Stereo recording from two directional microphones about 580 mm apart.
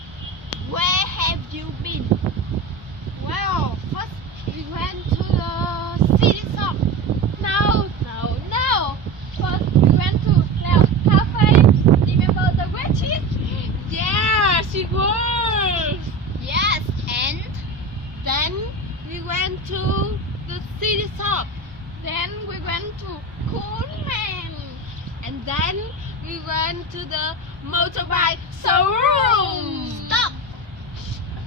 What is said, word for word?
Where have you been? Well, first we went to the city shop. No, no, no. First we went to Leo Cafe. Remember the great cheese? Yes, it was. Yes, and then we went to the city shop. Then we went to Coolman. And then we went to the motorbike showroom. Stop!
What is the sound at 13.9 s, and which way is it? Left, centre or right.
Sheep, right.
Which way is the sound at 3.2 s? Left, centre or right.
Right.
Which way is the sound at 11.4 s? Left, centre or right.
Right.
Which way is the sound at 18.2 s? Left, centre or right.
Right.